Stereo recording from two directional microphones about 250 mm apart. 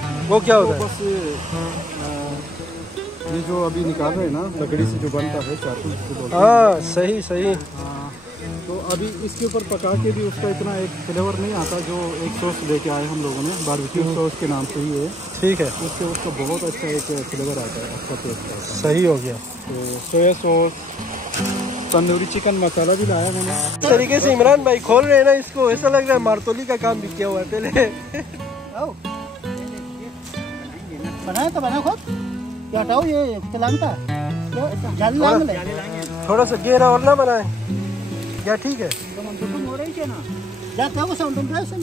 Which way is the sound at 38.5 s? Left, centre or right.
Centre.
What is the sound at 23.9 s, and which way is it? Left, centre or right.
Speech, centre.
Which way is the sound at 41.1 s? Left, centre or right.
Centre.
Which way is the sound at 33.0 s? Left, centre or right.
Centre.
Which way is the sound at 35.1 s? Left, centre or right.
Centre.